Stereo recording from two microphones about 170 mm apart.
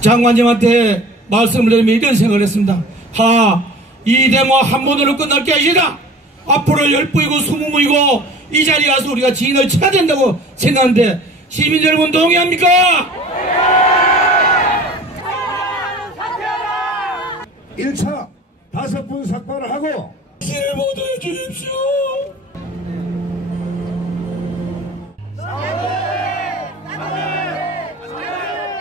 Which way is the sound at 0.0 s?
45° right (ahead or behind).